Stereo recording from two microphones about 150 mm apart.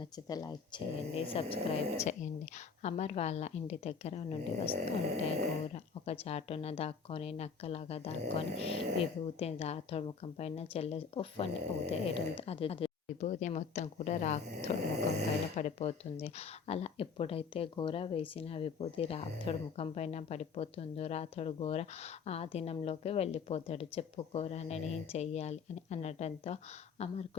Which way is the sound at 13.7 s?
50° left (ahead or behind).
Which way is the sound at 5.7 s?
45° left (ahead or behind).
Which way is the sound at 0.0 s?
25° left (ahead or behind).